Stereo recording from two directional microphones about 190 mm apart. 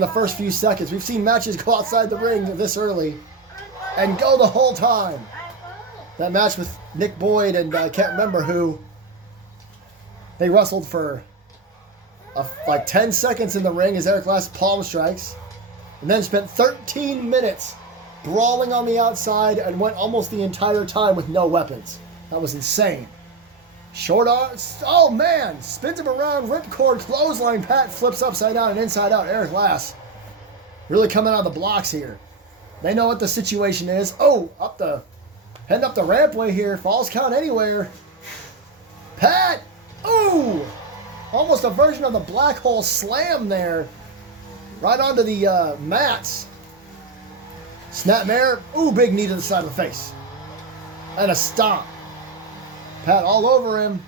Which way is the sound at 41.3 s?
60° right (ahead or behind).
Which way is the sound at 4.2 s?
60° right (ahead or behind).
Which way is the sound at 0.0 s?
50° right (ahead or behind).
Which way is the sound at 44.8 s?
60° right (ahead or behind).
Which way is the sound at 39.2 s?
50° right (ahead or behind).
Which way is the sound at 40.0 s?
55° right (ahead or behind).